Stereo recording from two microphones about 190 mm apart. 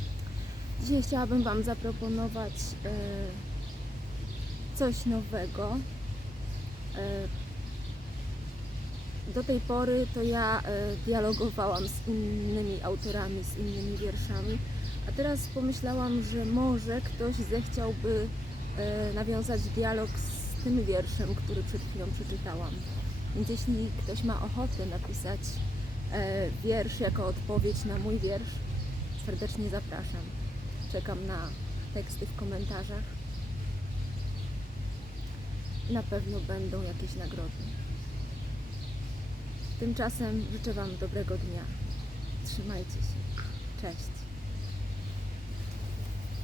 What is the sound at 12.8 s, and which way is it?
Speech, 20° right (ahead or behind).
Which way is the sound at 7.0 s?
15° right (ahead or behind).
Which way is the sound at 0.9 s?
20° right (ahead or behind).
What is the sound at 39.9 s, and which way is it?
Speech, 15° right (ahead or behind).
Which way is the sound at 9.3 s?
20° right (ahead or behind).